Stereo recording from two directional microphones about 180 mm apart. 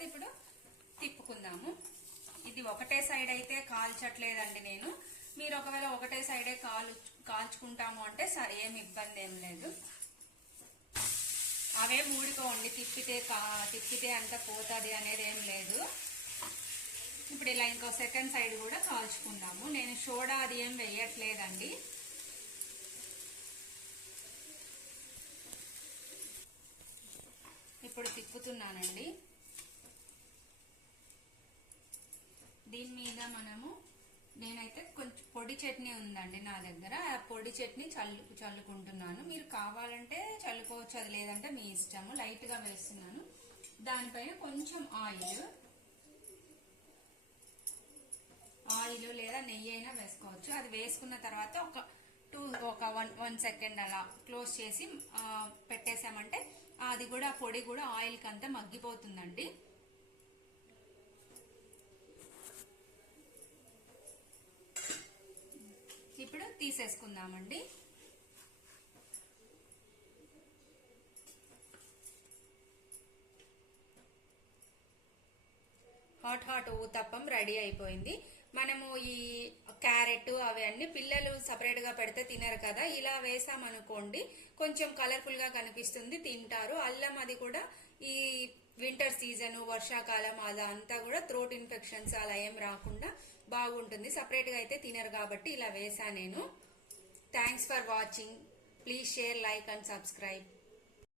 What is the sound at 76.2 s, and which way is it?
A woman's voice, 45° left (ahead or behind).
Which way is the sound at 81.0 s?
50° left (ahead or behind).